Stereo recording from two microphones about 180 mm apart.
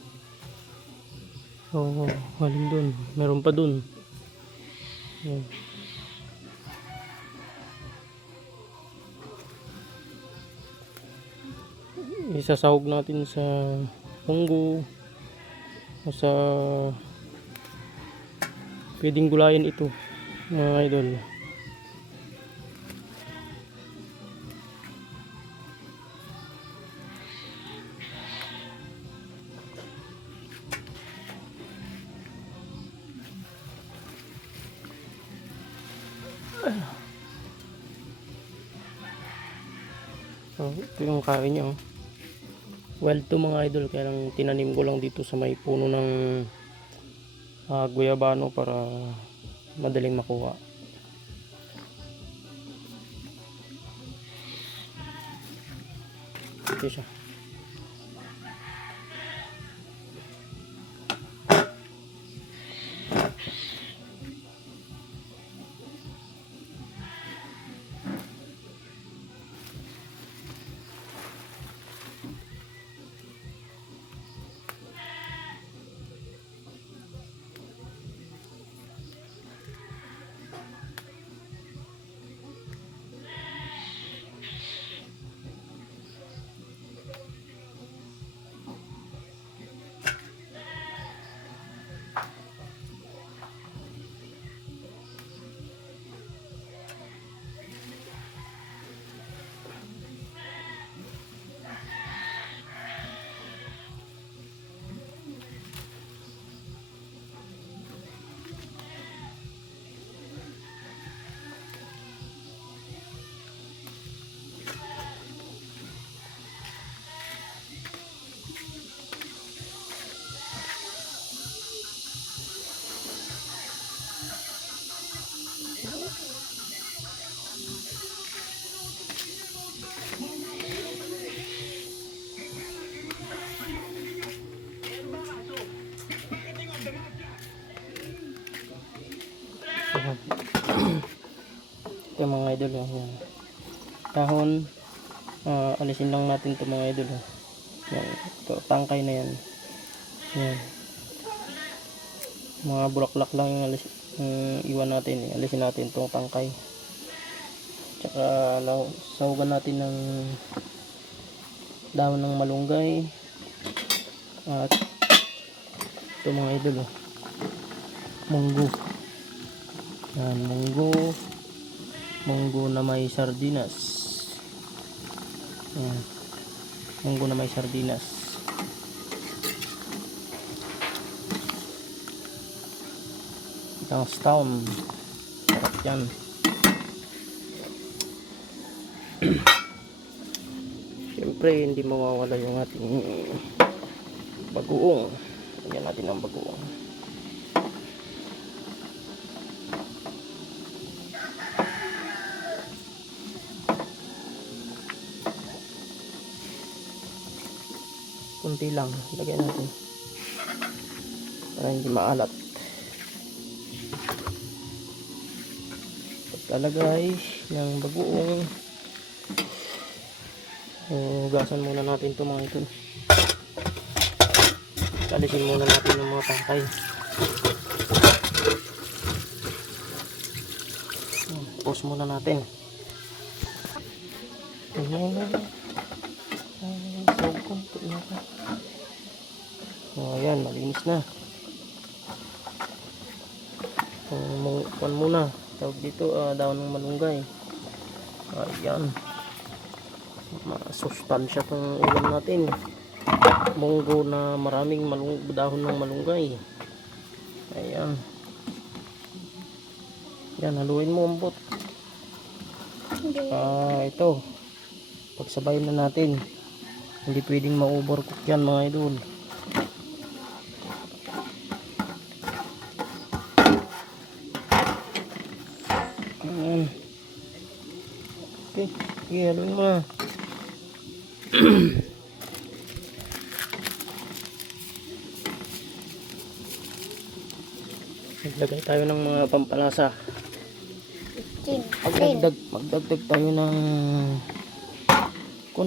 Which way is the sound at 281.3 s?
40° right (ahead or behind).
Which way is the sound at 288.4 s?
45° right (ahead or behind).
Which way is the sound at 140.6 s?
20° right (ahead or behind).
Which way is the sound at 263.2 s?
35° right (ahead or behind).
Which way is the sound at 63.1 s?
50° left (ahead or behind).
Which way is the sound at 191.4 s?
45° right (ahead or behind).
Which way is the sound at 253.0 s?
15° left (ahead or behind).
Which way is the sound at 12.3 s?
35° right (ahead or behind).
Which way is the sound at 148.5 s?
40° right (ahead or behind).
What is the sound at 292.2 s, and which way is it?
Speech, 30° right (ahead or behind).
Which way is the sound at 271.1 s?
5° left (ahead or behind).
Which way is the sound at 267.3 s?
20° right (ahead or behind).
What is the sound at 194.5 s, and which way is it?
Speech, 40° right (ahead or behind).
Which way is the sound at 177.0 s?
35° right (ahead or behind).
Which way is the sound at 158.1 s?
30° right (ahead or behind).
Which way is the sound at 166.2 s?
35° right (ahead or behind).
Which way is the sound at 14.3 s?
45° right (ahead or behind).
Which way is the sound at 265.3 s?
25° right (ahead or behind).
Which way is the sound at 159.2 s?
30° right (ahead or behind).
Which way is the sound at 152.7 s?
40° right (ahead or behind).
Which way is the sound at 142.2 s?
35° right (ahead or behind).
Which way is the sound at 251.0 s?
15° right (ahead or behind).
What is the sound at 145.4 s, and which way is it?
Speech, 40° right (ahead or behind).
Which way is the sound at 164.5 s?
35° right (ahead or behind).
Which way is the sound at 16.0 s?
35° right (ahead or behind).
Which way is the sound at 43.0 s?
50° right (ahead or behind).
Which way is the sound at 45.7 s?
45° right (ahead or behind).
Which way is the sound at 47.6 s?
40° right (ahead or behind).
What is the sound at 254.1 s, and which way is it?
Speech, 25° right (ahead or behind).